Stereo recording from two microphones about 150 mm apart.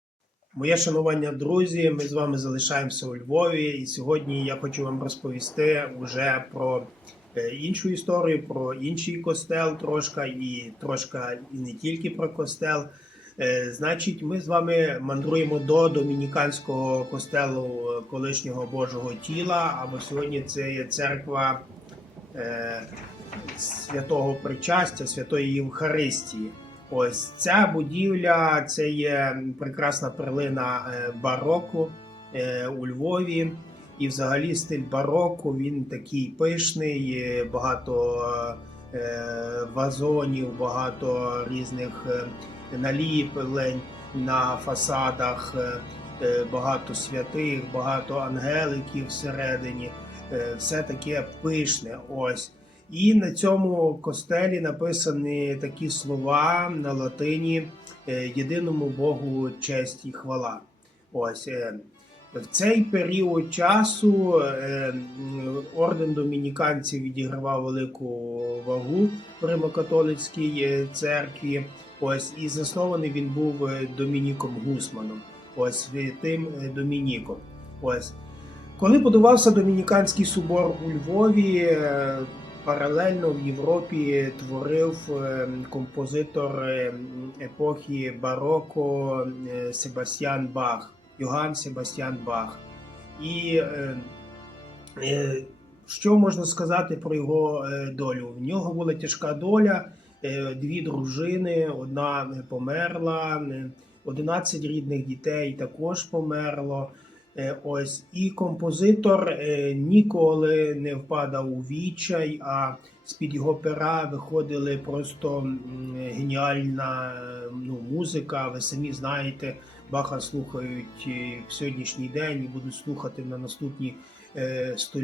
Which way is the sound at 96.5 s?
10° right (ahead or behind).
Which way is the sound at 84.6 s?
10° right (ahead or behind).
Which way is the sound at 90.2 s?
10° right (ahead or behind).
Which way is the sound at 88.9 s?
10° right (ahead or behind).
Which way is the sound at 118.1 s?
5° right (ahead or behind).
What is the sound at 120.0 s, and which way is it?
Speech, 30° right (ahead or behind).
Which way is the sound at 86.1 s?
10° right (ahead or behind).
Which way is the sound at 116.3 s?
10° right (ahead or behind).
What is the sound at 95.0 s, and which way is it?
Speech, 5° right (ahead or behind).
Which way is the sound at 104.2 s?
10° right (ahead or behind).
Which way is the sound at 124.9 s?
10° right (ahead or behind).